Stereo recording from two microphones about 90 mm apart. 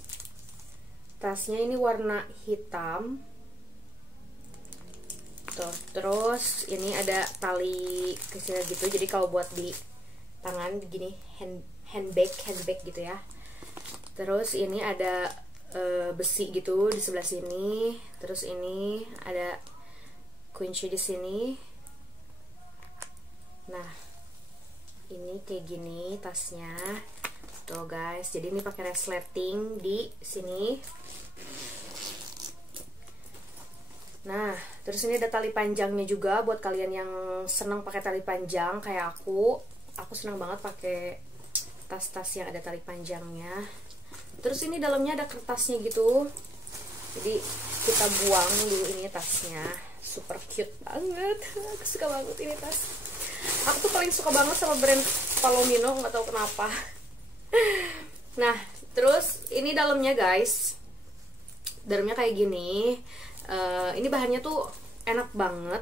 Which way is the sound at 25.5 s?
5° right (ahead or behind).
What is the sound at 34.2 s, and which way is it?
Speech, 15° right (ahead or behind).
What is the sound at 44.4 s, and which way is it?
A woman's voice, 5° right (ahead or behind).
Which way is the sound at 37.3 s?
5° right (ahead or behind).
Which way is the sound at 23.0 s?
30° right (ahead or behind).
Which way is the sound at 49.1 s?
15° right (ahead or behind).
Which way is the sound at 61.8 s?
5° right (ahead or behind).